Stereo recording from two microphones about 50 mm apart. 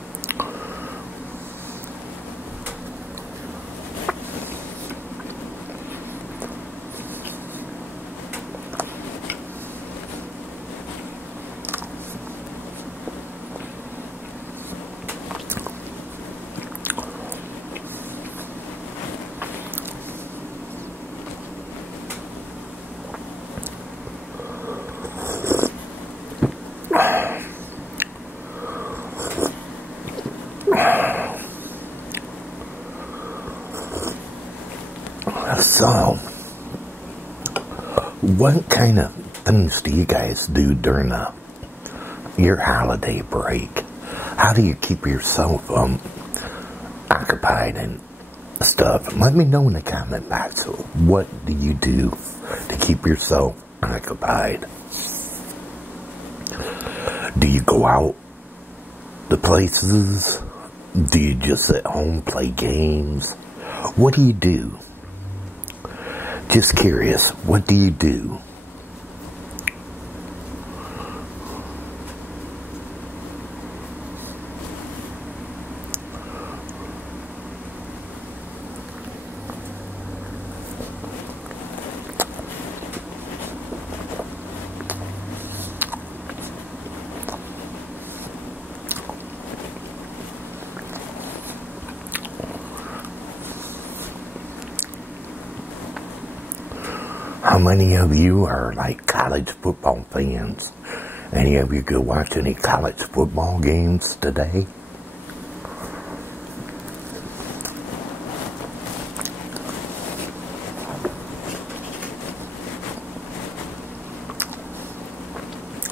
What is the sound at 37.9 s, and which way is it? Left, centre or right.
Speech, right.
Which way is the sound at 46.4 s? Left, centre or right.
Right.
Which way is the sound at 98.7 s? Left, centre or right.
Right.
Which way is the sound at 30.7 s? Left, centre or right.
Right.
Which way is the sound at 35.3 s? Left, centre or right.
Right.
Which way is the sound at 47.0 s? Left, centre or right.
Right.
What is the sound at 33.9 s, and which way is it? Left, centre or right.
Vehicle, right.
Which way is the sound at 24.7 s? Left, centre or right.
Right.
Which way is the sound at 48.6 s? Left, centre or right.
Right.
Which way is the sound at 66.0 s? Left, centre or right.
Right.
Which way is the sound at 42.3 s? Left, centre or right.
Right.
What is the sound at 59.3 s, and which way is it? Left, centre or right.
Speech, right.